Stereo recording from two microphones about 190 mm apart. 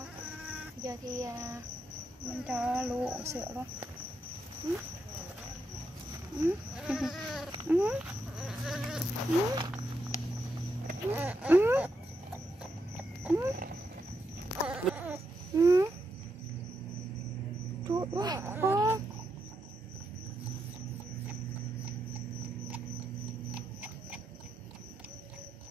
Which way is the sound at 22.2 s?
10° right (ahead or behind).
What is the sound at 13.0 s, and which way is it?
Wild animals, 10° right (ahead or behind).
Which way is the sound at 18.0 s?
20° right (ahead or behind).